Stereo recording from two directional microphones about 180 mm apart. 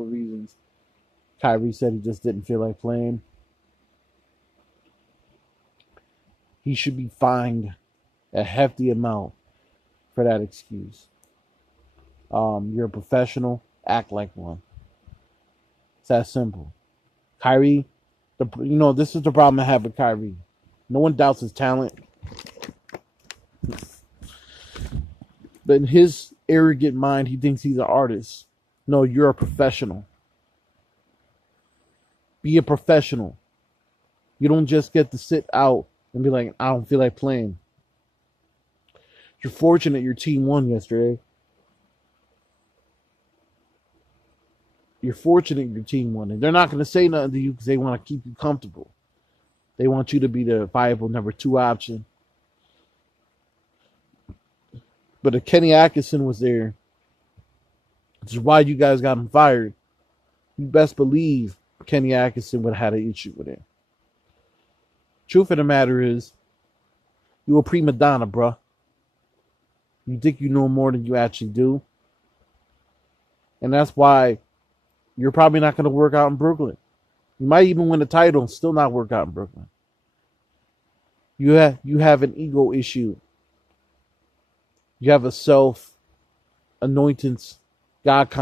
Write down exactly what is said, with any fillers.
reasons. Kyrie said he just didn't feel like playing. He should be fined a hefty amount for that excuse. Um, you're a professional. Act like one. It's that simple. Kyrie, the, you know, this is the problem I have with Kyrie. No one doubts his talent. But in his arrogant mind, he thinks he's an artist. No, you're a professional. Be a professional. You don't just get to sit out and be like, I don't feel like playing. You're fortunate your team won yesterday. You're fortunate your team won. And they're not going to say nothing to you because they want to keep you comfortable. They want you to be the viable number two option. But if Kenny Atkinson was there, which is why you guys got him fired, you best believe Kenny Atkinson would have had an issue with it. Truth of the matter is, you a prima donna, bruh. You think you know more than you actually do. And that's why you're probably not going to work out in Brooklyn. You might even win a title and still not work out in Brooklyn. You have, you have an ego issue. You have a self-anointance God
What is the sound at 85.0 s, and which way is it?
A man's voice, 5° left (ahead or behind).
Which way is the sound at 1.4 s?
5° left (ahead or behind).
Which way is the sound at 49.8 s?
10° left (ahead or behind).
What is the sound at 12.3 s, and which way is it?
Speech, 5° left (ahead or behind).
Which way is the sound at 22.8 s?
70° left (ahead or behind).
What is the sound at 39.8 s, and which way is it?
Speech, 10° left (ahead or behind).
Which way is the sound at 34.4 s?
10° left (ahead or behind).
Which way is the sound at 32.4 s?
10° left (ahead or behind).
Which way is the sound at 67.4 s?
Centre (ahead or behind).